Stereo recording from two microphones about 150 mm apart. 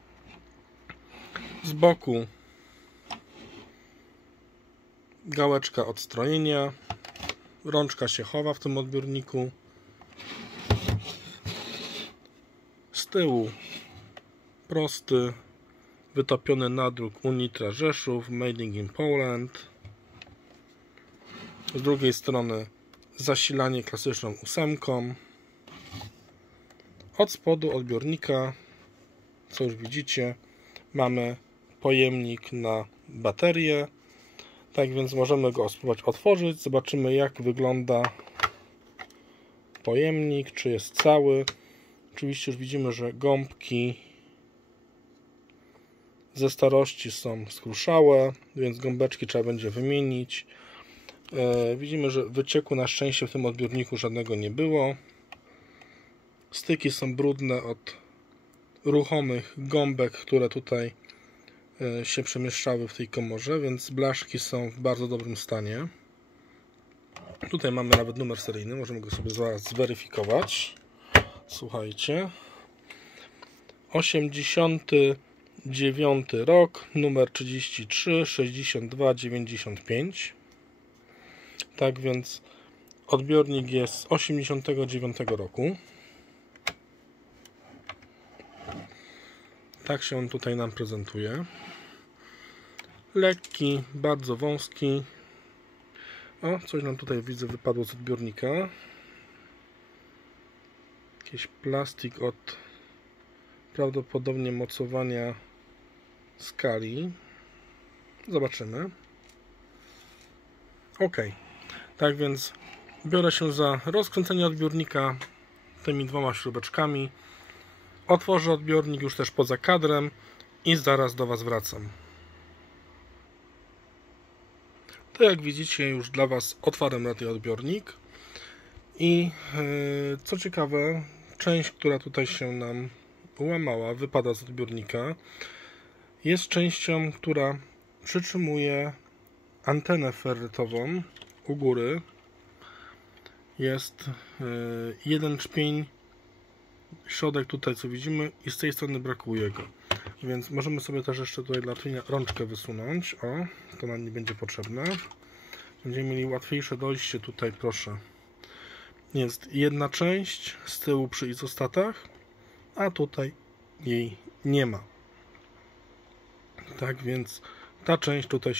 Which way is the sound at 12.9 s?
15° right (ahead or behind).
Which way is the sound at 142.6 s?
5° right (ahead or behind).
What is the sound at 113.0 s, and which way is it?
Speech, 10° right (ahead or behind).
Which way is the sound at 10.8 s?
25° right (ahead or behind).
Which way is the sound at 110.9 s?
15° right (ahead or behind).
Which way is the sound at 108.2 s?
30° right (ahead or behind).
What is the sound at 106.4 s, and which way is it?
Speech, 25° right (ahead or behind).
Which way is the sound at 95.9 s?
35° right (ahead or behind).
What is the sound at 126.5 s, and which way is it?
Speech, 5° right (ahead or behind).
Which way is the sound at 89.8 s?
15° right (ahead or behind).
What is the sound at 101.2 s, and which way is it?
Speech, 25° right (ahead or behind).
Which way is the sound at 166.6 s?
5° right (ahead or behind).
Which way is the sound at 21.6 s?
15° right (ahead or behind).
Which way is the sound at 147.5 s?
10° right (ahead or behind).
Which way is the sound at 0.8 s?
15° right (ahead or behind).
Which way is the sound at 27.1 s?
20° right (ahead or behind).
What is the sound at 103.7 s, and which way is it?
Speech, 25° right (ahead or behind).